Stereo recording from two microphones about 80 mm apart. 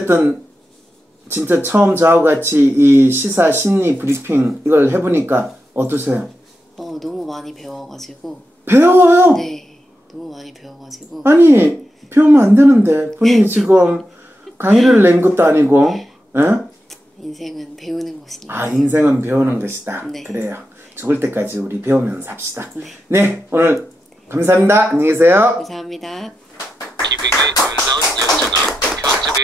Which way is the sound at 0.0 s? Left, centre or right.
Right.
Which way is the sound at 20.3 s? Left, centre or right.
Right.